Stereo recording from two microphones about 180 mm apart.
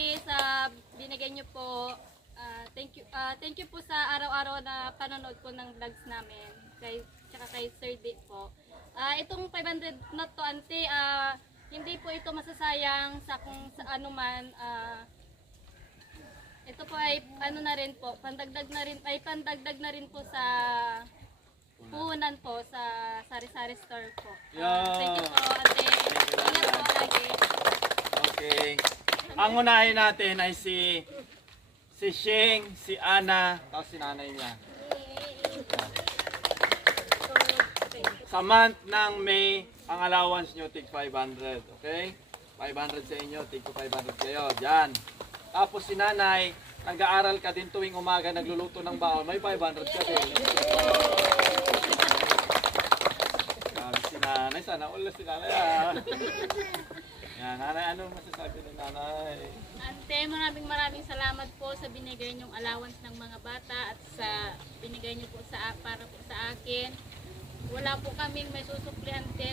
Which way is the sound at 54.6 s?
5° right (ahead or behind).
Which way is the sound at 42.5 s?
5° right (ahead or behind).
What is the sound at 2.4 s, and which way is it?
A woman's voice, 10° right (ahead or behind).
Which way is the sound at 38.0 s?
10° right (ahead or behind).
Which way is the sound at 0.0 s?
10° right (ahead or behind).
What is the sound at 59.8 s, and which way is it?
A woman's voice, centre (ahead or behind).